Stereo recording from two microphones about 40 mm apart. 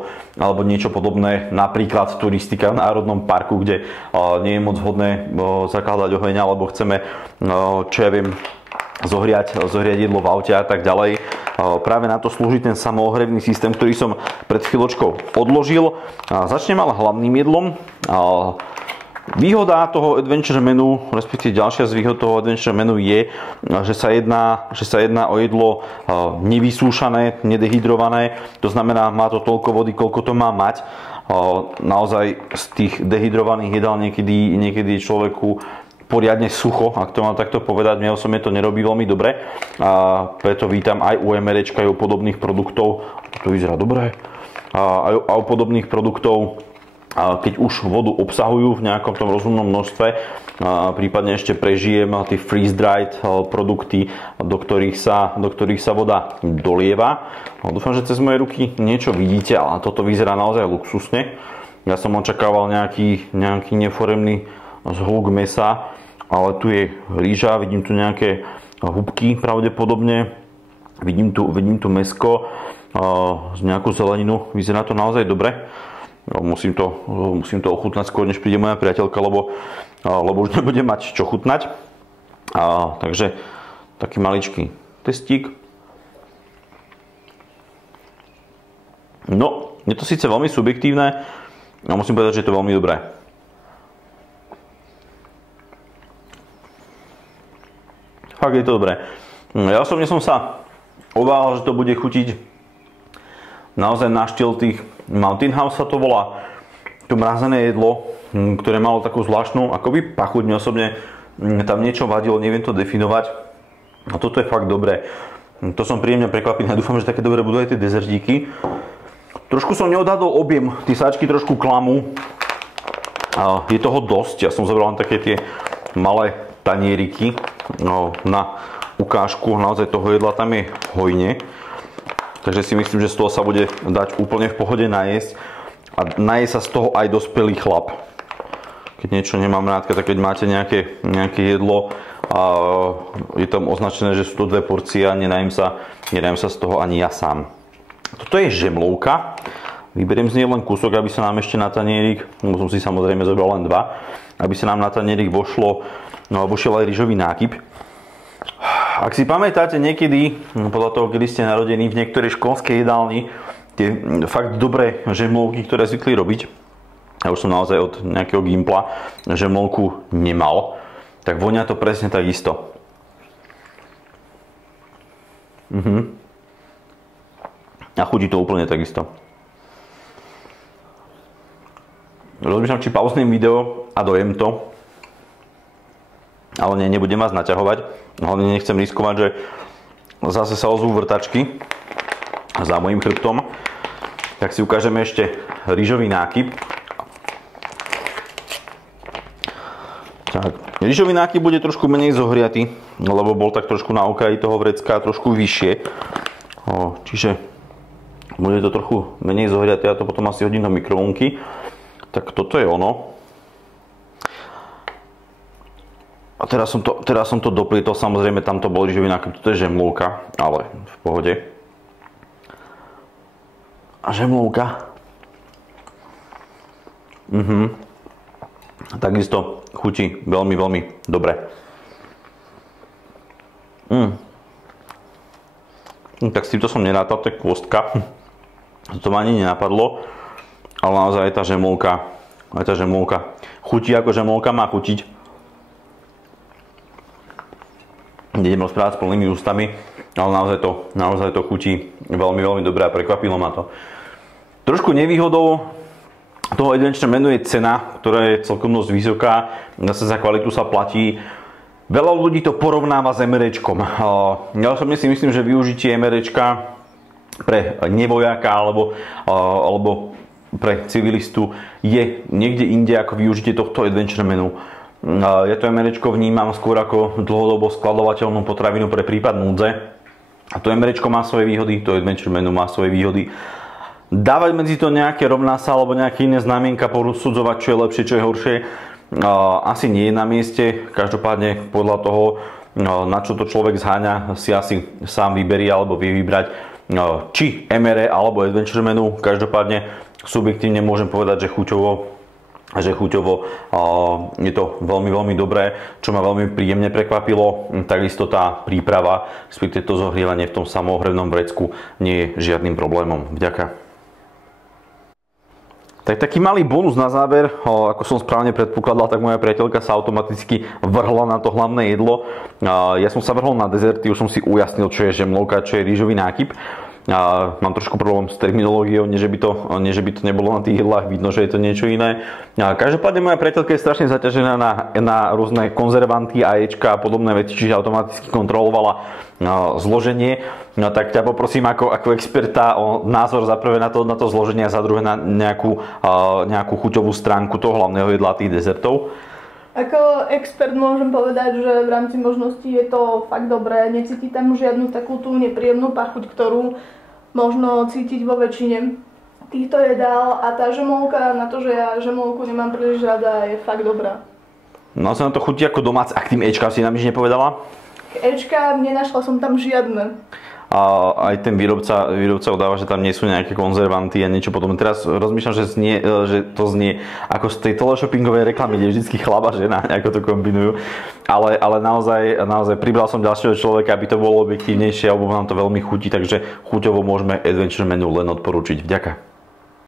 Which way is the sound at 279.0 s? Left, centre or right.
Centre.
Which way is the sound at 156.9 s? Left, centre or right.
Centre.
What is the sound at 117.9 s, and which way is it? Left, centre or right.
Speech, right.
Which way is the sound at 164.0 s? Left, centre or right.
Centre.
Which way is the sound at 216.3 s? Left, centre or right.
Centre.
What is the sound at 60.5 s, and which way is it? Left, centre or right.
Speech, left.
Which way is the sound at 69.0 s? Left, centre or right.
Left.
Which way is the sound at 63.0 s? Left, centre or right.
Centre.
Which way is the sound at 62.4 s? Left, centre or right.
Centre.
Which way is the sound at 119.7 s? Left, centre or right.
Centre.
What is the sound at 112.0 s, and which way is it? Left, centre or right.
Speech, right.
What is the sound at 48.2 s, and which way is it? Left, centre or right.
Speech, left.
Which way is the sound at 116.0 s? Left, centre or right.
Right.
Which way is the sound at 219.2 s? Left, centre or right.
Left.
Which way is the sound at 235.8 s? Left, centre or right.
Centre.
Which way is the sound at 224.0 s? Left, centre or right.
Centre.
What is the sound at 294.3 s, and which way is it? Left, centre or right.
A man's voice, centre.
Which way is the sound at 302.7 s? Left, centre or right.
Right.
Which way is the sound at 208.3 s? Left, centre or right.
Left.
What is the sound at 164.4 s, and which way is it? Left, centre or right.
Speech, right.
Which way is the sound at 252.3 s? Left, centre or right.
Centre.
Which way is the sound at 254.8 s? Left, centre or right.
Centre.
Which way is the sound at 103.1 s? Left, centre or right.
Right.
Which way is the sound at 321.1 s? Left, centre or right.
Centre.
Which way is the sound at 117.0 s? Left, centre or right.
Right.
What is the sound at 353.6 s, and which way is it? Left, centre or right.
A woman's voice, left.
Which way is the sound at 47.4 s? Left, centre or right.
Centre.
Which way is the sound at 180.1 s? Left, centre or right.
Centre.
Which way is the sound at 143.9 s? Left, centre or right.
Centre.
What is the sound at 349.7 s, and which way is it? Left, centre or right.
A woman's voice, centre.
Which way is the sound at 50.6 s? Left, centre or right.
Centre.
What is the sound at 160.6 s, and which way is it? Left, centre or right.
Speech, centre.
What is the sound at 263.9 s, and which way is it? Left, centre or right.
Speech, right.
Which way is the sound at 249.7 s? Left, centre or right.
Centre.